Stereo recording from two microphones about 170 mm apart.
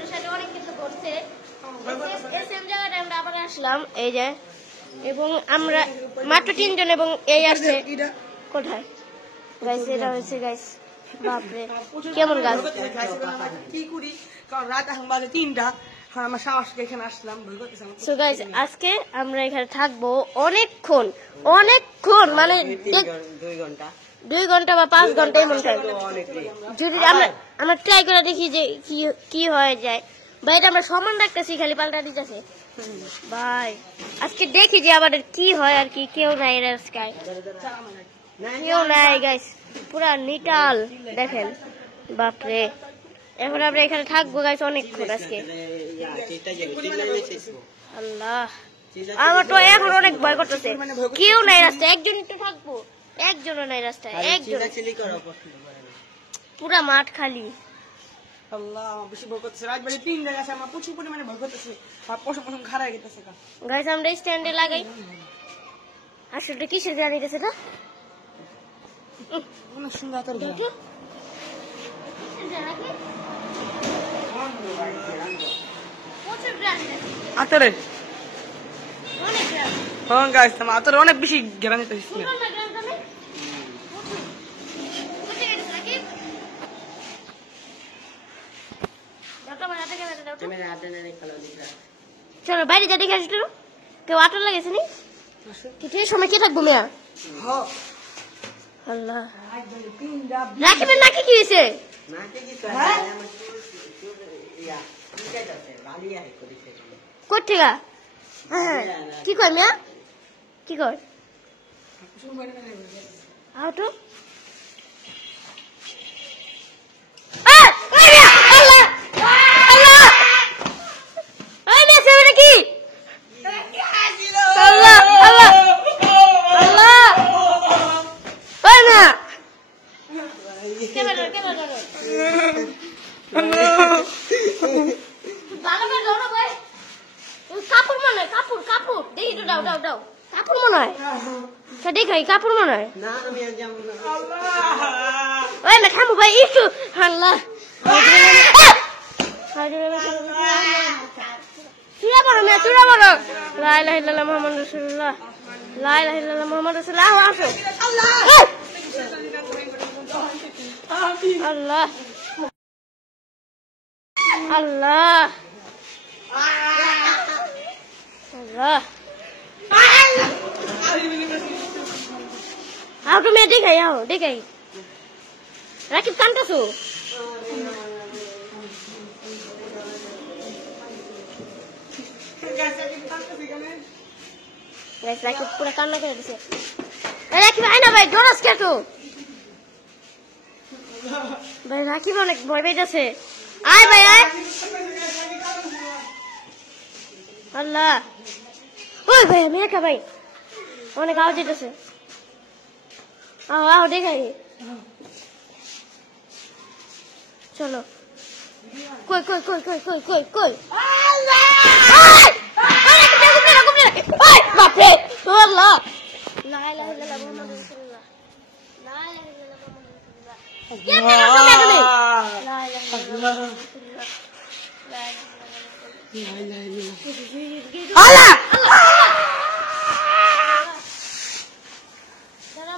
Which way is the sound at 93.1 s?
10° left (ahead or behind).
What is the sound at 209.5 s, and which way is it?
Speech, 15° left (ahead or behind).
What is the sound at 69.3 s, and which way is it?
Speech, 30° left (ahead or behind).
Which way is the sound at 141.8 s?
Centre (ahead or behind).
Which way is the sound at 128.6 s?
10° right (ahead or behind).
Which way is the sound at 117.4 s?
5° left (ahead or behind).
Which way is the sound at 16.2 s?
15° left (ahead or behind).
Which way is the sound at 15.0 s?
35° left (ahead or behind).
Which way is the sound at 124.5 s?
Centre (ahead or behind).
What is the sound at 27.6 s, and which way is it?
A child's voice, 25° left (ahead or behind).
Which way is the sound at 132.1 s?
90° left.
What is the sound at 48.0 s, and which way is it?
A woman's voice, centre (ahead or behind).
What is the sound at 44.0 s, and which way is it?
A woman's voice, centre (ahead or behind).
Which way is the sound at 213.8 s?
30° left (ahead or behind).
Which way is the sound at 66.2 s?
15° left (ahead or behind).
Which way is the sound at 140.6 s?
15° left (ahead or behind).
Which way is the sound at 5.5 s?
10° right (ahead or behind).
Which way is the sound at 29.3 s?
5° left (ahead or behind).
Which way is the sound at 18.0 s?
25° left (ahead or behind).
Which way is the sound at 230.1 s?
Centre (ahead or behind).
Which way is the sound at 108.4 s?
15° left (ahead or behind).